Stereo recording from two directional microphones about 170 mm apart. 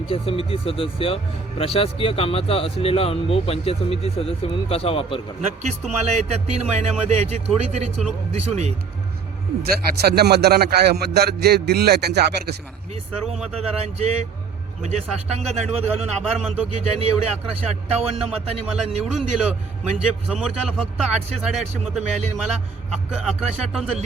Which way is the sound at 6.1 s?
40° right (ahead or behind).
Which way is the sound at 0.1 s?
35° left (ahead or behind).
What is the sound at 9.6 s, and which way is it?
A man's voice, 65° right (ahead or behind).